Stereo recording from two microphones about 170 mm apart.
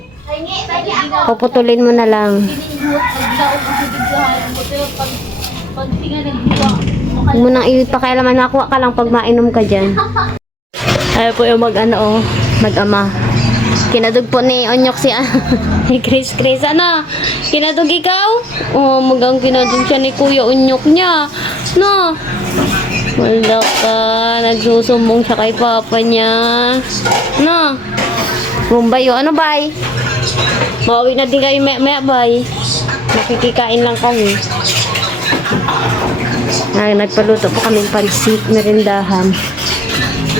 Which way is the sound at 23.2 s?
35° left (ahead or behind).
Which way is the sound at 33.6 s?
35° left (ahead or behind).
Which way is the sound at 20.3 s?
35° left (ahead or behind).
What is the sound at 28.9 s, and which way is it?
A woman's voice, centre (ahead or behind).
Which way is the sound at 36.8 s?
5° left (ahead or behind).